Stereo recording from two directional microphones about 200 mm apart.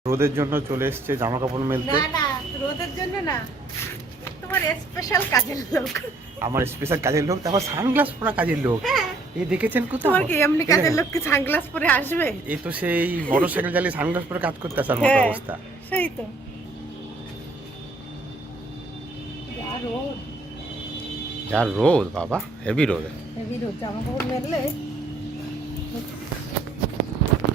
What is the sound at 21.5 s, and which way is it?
Speech, centre (ahead or behind).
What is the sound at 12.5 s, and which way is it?
Speech, 5° right (ahead or behind).